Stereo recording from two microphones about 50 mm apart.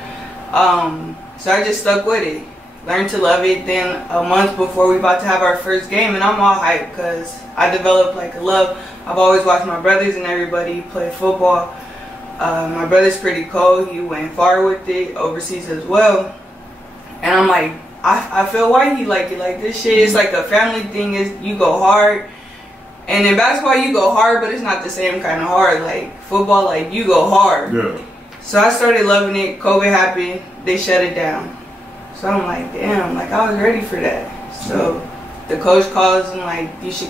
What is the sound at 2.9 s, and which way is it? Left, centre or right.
A man's voice, centre.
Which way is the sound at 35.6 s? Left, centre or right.
Centre.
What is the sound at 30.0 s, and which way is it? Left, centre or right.
Speech, centre.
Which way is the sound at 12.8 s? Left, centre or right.
Centre.